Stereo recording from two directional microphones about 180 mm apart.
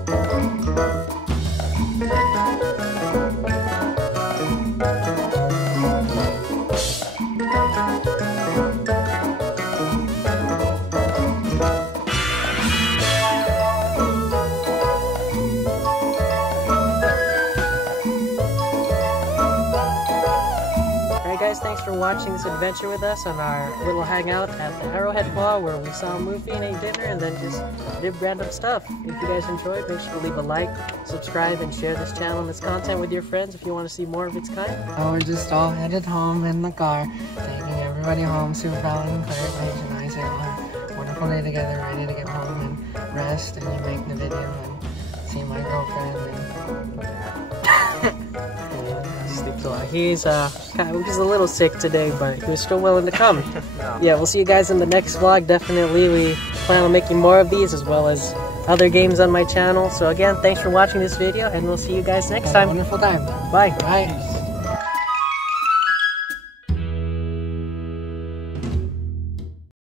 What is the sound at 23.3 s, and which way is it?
Speech, 20° left (ahead or behind).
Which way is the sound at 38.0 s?
25° right (ahead or behind).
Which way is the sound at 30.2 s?
15° left (ahead or behind).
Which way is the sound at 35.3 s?
25° right (ahead or behind).